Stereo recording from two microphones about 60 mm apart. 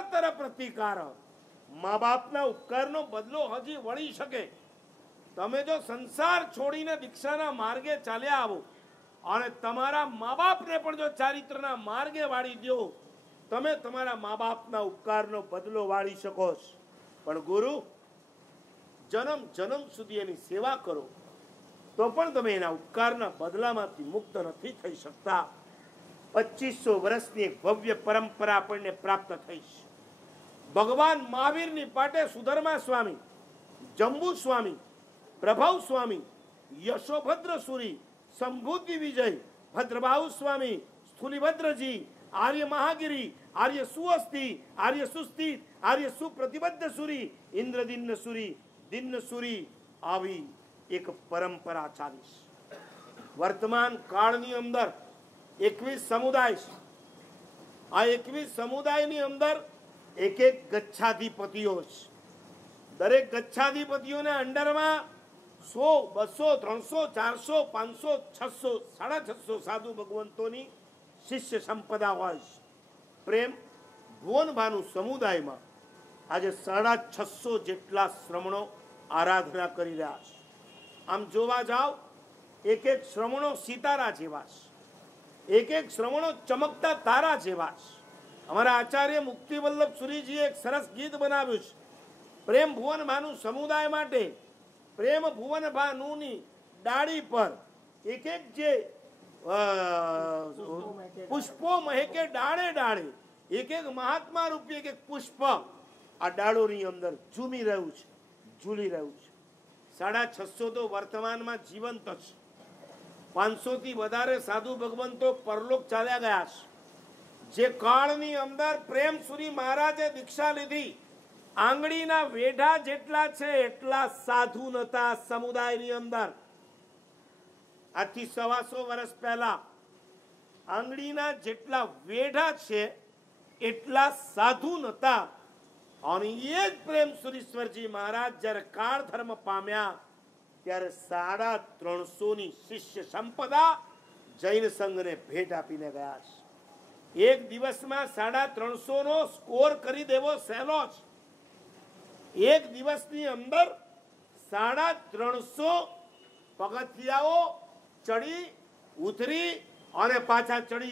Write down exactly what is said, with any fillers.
તરફ પ્રતિકાર મા બાપના ઉપકારનો બદલો હજી વળી શકે। તમે જો સંસાર છોડીને દીક્ષાના માર્ગે ચાલ્યા આવો અને તમારા મા બાપને પણ જો ચારિત્રના માર્ગે વાળી દો, તમે તમારા મા બાપના ઉપકારનો બદલો વાળી શકો છો। પણ ગુરુ જન્મ જન્મ સુધી એની સેવા કરો તો પણ તમે એના ઉપકારના બદલામાંથી મુક્ત નથી થઈ શકતા। પચીસો વર્ષની એક ભવ્ય પરંપરા આપણને પ્રાપ્ત થઈ છે। ભગવાન મહાવીરની પાટે સુધર્મા સ્વામી, જંબુ સ્વામી, પ્રભાવ સ્વામી, યશોભદ્ર સુરી, સંભૂતિ વિજય, ભદ્રભાવ સ્વામી, સ્થુલિભદ્રજી, આર્ય મહાગીરી, આર્ય સુઅસ્તિ, આર્ય સુસ્થિત, આર્ય સુપ્રતિબદ્ધ સુરી, ઇન્દ્રદિન્ન સુરી, દિન્ન સુરી, આવી એક પરંપરા ચાલી છે। વર્તમાન કાળની અંદર એકવીસ સમુદાય છે। આ એકવીસ સમુદાયની અંદર એક એક ગચ્છાધિપતિઓ છે। દરેક ગચ્છાધિપતિઓના અંડરમાં સો, બસો, ત્રણસો, ચારસો, પાંચસો, છસો, સાડા છસો સાધુ ભગવંતોની શિષ્ય સંપદા હોય છે। પ્રેમ ભુવન ભાનુ સમુદાયમાં આજે સાડા છસો જેટલા શ્રમણો આરાધના કરી રહ્યા છે। આમ જોવા જાઓ એક એક શ્રમણો સિતારા જેવા છે, એક એક શ્રમણો ચમકતા તારા જેવા છે। અમારા આચાર્ય મુક્તિવલ્લભ સુરીજીએ એક સરસ ગીત બનાવ્યું છે, પ્રેમ ભુવન ભાનુ સમુદાય માટે। પ્રેમ ભુવન ભાનુની ડાળી પર એક એક જે પુષ્પો મહેકે ડાળે ડાળે, એક એક મહાત્મા રૂપી એક એક પુષ્પ આ ડાળોની અંદર ઝૂમી રહ્યું છે, ઝૂલી રહ્યું છે। સાડા છસો તો વર્તમાનમાં જીવંત છે। પાંચસો થી વધારે સાધુ ભગવંતો પરલોક ચાલ્યા ગયા છે। જે કાળની અંદર પ્રેમ સુરી મહારાજે દીક્ષા લીધી, આંગળીના વેઢા જેટલા છે એટલા સાધુ નતા સમુદાયની અંદર। આજથી સવાસો વર્ષ પહેલા આંગળીના જેટલા વેઢા છે એટલા સાધુ નતા। અને એ જ પ્રેમ સુરીશ્વરજી મહારાજ જ્યારે કાળ ધર્મ પામ્યા ત્યારે સાડા ત્રણસો ની શિષ્ય સંપદા જૈન સંઘને ભેટ આપીને ગયા છે। એક દિવસમાં સાડા ત્રણસો નો સ્કોર કરી દેવો સહેલો છે। એક દિવસની અંદર સાડા ત્રણસો પગથિયાઓ ચડી ઉતરી અને પાછા ચડી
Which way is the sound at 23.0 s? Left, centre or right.
Centre.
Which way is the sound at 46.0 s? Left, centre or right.
Centre.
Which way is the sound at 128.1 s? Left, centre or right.
Centre.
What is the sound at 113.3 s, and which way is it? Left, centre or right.
A man's voice, centre.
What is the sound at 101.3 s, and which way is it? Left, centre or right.
A man's voice, centre.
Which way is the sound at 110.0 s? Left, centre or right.
Centre.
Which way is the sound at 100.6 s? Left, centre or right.
Centre.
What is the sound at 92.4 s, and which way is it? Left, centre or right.
A man's voice, centre.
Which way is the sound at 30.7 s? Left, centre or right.
Centre.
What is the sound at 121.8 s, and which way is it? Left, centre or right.
A man's voice, centre.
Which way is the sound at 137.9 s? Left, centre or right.
Centre.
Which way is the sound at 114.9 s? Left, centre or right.
Centre.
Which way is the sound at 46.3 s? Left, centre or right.
Centre.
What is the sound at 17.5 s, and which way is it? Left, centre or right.
Speech, left.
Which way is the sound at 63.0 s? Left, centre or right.
Centre.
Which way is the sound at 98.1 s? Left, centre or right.
Centre.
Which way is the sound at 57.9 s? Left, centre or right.
Centre.